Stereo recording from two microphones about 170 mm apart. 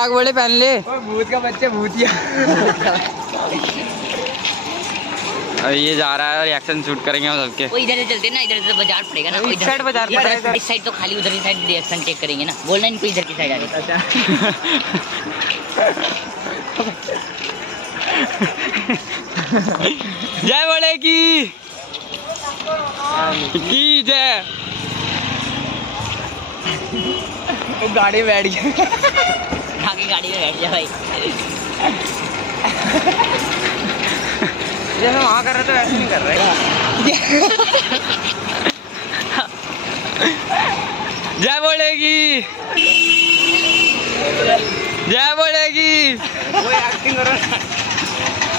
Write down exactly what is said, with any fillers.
आग बड़े पहन ले। भूत का बच्चे भूतिया। अब ये जा रहा है रिएक्शन शूट करेंगे हम सबके। वो इधर से चलते ना, इधर से बाजार पड़ेगा ना, इस साइड बाजार पड़ेगा, इस साइड तो खाली, उधर की साइड रिएक्शन चेक करेंगे ना। बोलना इनको इधर की साइड आ रही। अच्छा जय बड़े की की जय। वो गाड़ी में बैठ गया, आगे गाड़ी में बैठ जा भाई। जैसे वहाँ कर रहे तो वैसे नहीं कर रहे। जय बोलेगी, जय बोलेगी। वो एक्टिंग करो।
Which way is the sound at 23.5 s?
20° right (ahead or behind).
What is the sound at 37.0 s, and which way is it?
Speech, 60° right (ahead or behind).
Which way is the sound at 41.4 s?
10° right (ahead or behind).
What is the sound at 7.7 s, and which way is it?
Speech, 65° right (ahead or behind).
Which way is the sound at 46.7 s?
25° right (ahead or behind).